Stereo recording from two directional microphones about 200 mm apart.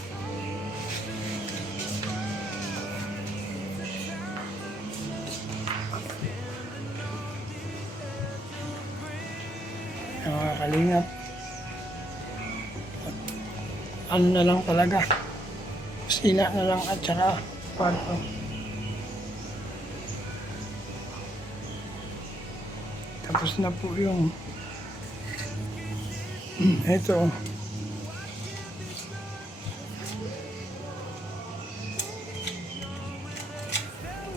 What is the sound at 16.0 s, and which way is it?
A woman's voice, 20° left (ahead or behind).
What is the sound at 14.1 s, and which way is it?
A woman's voice, 20° left (ahead or behind).